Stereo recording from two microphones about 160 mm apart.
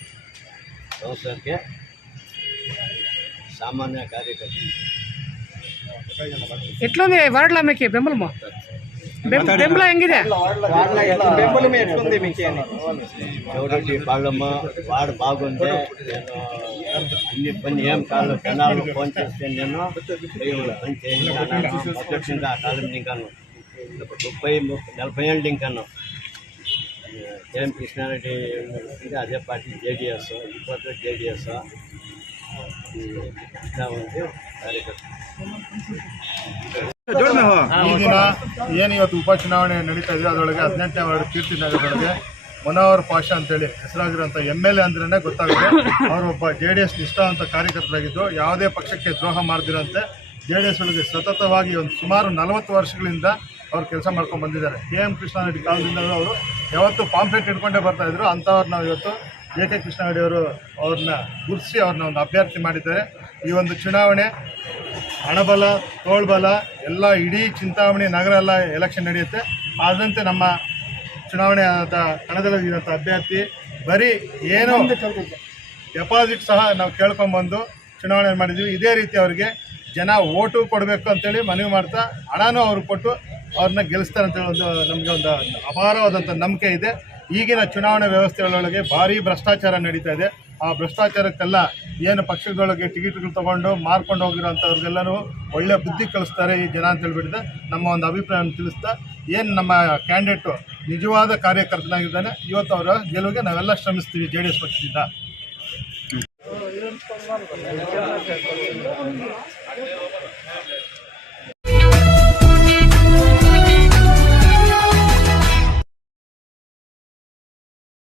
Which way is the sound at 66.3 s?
Centre (ahead or behind).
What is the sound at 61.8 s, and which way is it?
A man's voice, 5° right (ahead or behind).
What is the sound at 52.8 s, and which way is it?
A man's voice, 35° right (ahead or behind).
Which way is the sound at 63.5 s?
5° right (ahead or behind).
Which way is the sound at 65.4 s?
25° right (ahead or behind).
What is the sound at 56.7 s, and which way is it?
A man's voice, 10° right (ahead or behind).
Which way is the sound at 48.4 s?
5° right (ahead or behind).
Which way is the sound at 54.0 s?
Centre (ahead or behind).